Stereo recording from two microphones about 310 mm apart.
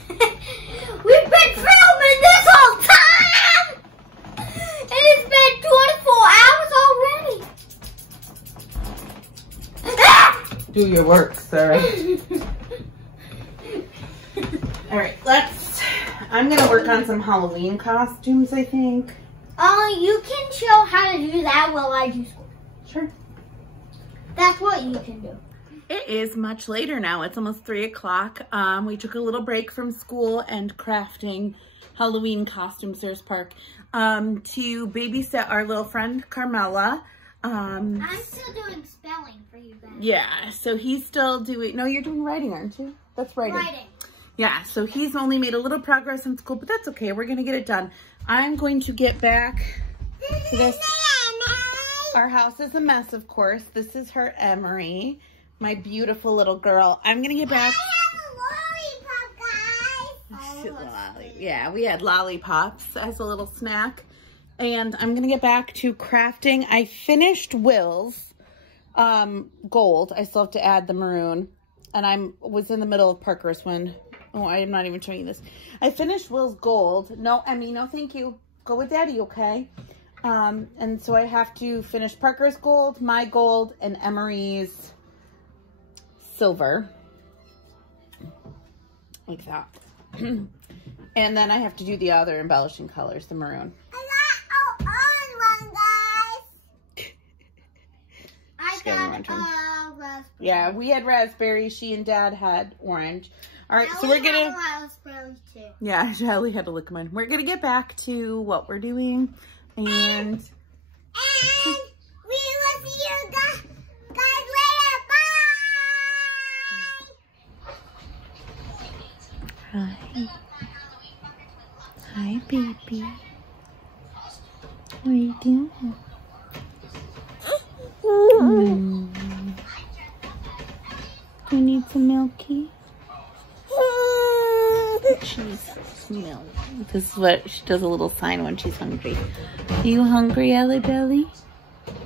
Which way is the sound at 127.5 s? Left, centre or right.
Centre.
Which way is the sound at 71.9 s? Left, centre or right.
Left.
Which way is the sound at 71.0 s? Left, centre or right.
Left.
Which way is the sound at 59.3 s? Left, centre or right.
Centre.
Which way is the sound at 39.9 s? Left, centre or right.
Centre.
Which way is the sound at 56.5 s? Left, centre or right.
Left.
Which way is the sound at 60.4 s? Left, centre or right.
Left.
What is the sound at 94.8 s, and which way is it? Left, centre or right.
Child singing, centre.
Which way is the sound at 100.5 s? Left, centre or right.
Left.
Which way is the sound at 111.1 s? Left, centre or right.
Centre.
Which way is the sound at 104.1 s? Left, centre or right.
Centre.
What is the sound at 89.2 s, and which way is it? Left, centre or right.
Speech, left.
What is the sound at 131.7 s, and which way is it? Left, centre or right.
Humming, centre.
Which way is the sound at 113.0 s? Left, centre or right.
Centre.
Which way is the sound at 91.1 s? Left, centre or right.
Left.